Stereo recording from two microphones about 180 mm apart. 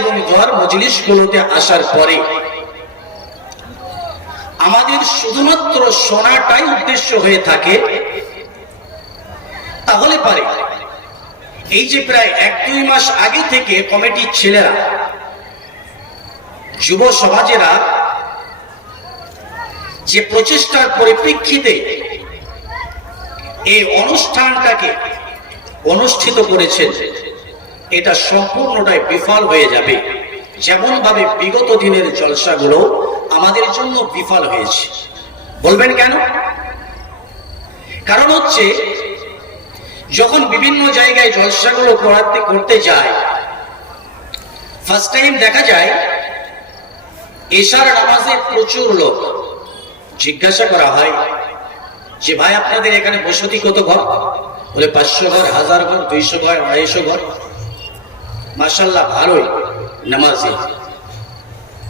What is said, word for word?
ঘর মজলিসগুলোতে আসার পরে আমাদের শুধুমাত্র শোনাটাই উদ্দেশ্য হয়ে থাকে, তাহলে পারে এই যে প্রায় এক দুই মাস আগে থেকে কমিটির ছেলেরা, যুব সমাজেরা যে প্রচেষ্টার পরিপ্রেক্ষিতে এই অনুষ্ঠানটাকে অনুষ্ঠিত করেছেন, এটা সম্পূর্ণটাই বিফল হয়ে যাবে, যেমন ভাবে বিগত দিনের জলসাগুলো আমাদের জন্য বিফল হয়েছে। বলবেন কেন? কারণ হচ্ছে যখন বিভিন্ন জায়গায় জলসাগুলো করাতে করতে যায়, ফার্স্ট টাইম দেখা যায় এশার নামাজে প্রচুর লোক। জিজ্ঞাসা করা হয় যে ভাই আপনাদের এখানে বসতি কত ঘর? বলে পাঁচশো ঘর, হাজার ঘর, দুইশো ঘর, আড়াইশো ঘর। মাশাআল্লাহ, ভালোই নামাজি।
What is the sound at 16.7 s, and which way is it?
A man's voice, 60° left (ahead or behind).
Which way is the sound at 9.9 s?
60° left (ahead or behind).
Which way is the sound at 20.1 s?
60° left (ahead or behind).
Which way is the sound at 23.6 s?
60° left (ahead or behind).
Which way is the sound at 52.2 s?
60° left (ahead or behind).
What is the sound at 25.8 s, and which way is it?
A man's voice, 60° left (ahead or behind).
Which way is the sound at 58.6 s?
60° left (ahead or behind).